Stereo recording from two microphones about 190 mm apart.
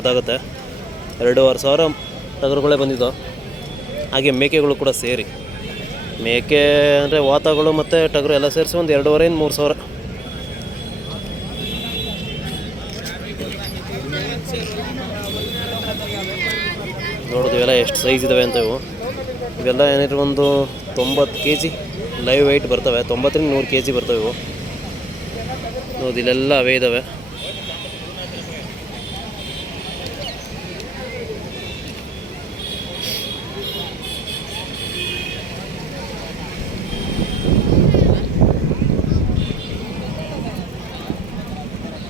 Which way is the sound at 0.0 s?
15° left (ahead or behind).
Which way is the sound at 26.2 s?
5° left (ahead or behind).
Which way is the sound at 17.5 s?
10° left (ahead or behind).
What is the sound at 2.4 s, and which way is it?
A man's voice, 30° left (ahead or behind).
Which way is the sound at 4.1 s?
10° left (ahead or behind).